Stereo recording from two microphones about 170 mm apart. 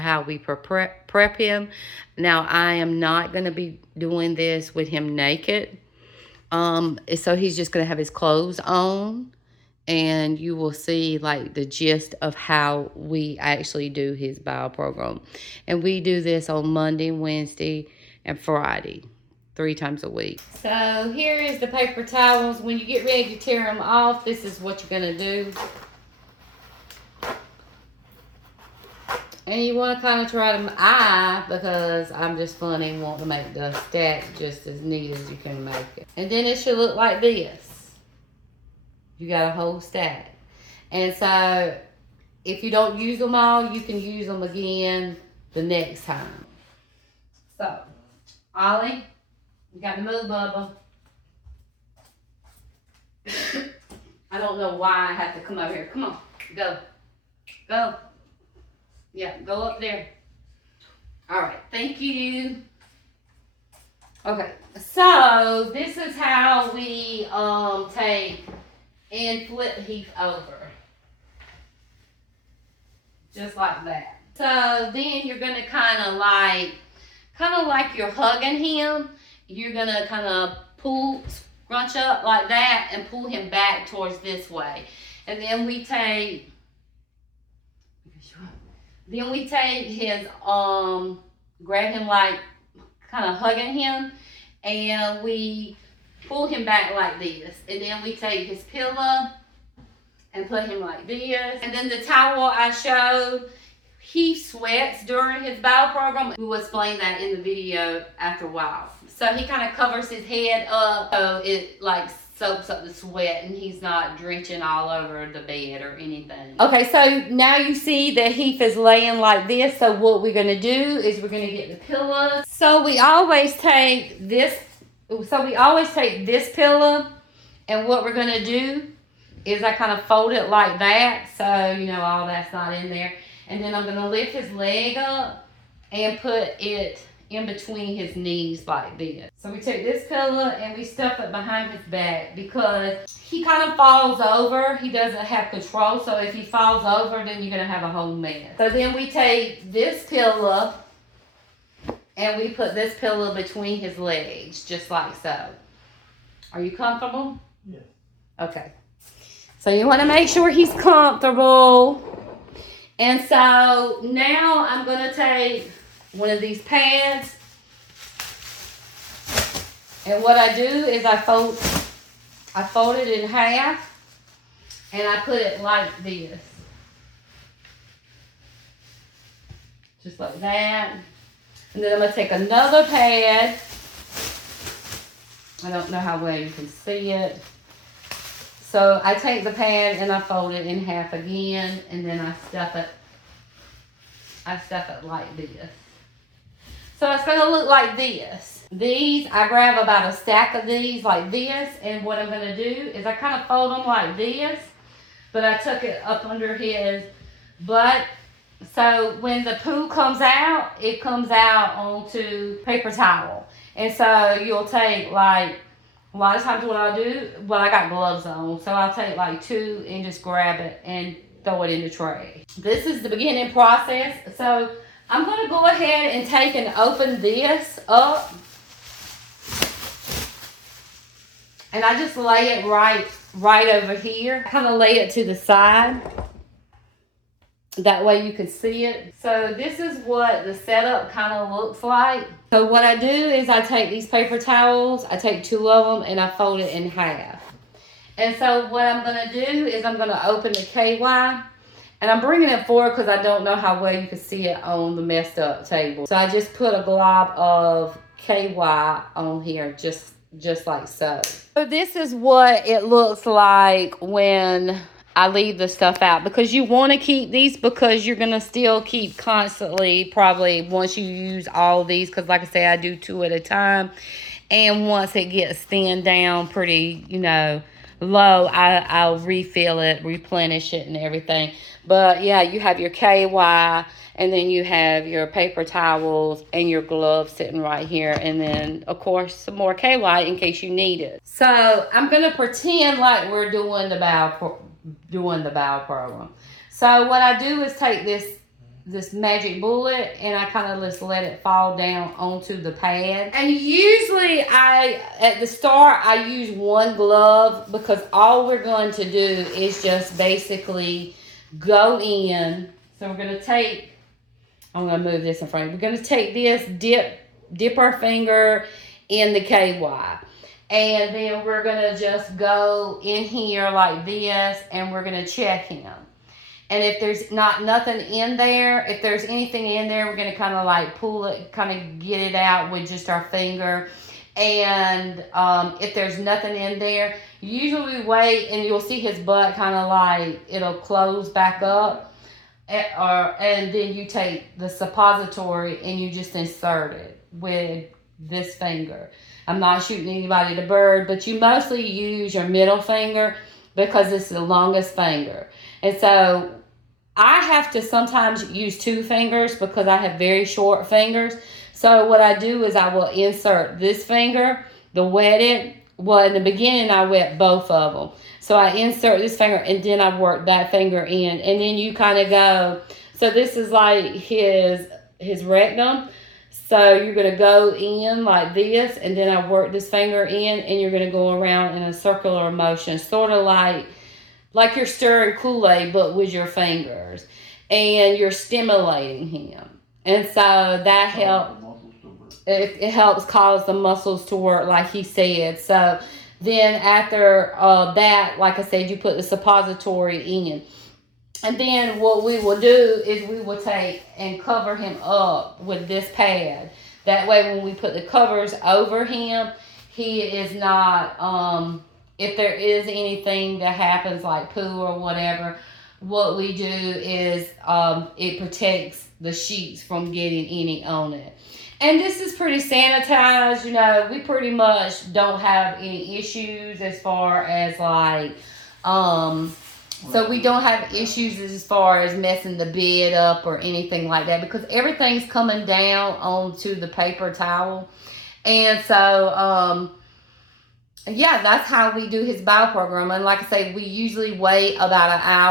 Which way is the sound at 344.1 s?
20° right (ahead or behind).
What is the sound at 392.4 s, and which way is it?
Speech, 30° right (ahead or behind).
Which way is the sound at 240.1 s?
5° right (ahead or behind).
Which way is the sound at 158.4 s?
15° left (ahead or behind).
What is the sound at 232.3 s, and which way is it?
Speech, 10° left (ahead or behind).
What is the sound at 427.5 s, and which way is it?
A woman's voice, 35° right (ahead or behind).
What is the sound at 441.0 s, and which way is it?
Speech, 20° right (ahead or behind).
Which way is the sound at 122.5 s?
40° left (ahead or behind).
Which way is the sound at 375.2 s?
40° right (ahead or behind).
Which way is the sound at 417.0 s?
30° right (ahead or behind).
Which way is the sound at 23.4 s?
30° right (ahead or behind).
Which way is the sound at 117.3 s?
20° right (ahead or behind).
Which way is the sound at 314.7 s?
35° right (ahead or behind).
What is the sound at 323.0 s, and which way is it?
A woman's voice, 15° right (ahead or behind).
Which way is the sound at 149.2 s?
35° left (ahead or behind).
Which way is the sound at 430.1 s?
20° right (ahead or behind).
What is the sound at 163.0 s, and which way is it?
A woman's voice, 35° right (ahead or behind).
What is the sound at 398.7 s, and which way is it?
A woman's voice, 35° right (ahead or behind).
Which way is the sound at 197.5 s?
20° right (ahead or behind).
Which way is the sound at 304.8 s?
35° right (ahead or behind).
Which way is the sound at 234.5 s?
55° right (ahead or behind).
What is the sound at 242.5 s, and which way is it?
A woman's voice, 55° right (ahead or behind).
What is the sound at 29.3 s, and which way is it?
Speech, 25° right (ahead or behind).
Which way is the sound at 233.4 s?
10° right (ahead or behind).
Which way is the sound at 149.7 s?
20° left (ahead or behind).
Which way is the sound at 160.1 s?
Centre (ahead or behind).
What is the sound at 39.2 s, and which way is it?
A woman's voice, 30° right (ahead or behind).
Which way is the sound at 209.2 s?
15° right (ahead or behind).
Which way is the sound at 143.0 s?
25° right (ahead or behind).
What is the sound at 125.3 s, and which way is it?
A woman's voice, 15° right (ahead or behind).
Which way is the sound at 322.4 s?
25° right (ahead or behind).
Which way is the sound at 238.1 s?
80° right.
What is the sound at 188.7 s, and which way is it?
Speech, 20° right (ahead or behind).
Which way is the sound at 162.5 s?
20° right (ahead or behind).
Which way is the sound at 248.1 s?
5° right (ahead or behind).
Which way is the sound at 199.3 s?
20° right (ahead or behind).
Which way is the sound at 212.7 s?
15° right (ahead or behind).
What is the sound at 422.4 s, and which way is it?
A woman's voice, 40° right (ahead or behind).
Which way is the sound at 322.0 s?
45° right (ahead or behind).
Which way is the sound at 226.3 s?
30° right (ahead or behind).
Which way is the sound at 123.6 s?
40° right (ahead or behind).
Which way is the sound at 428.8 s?
20° right (ahead or behind).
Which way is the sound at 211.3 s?
15° right (ahead or behind).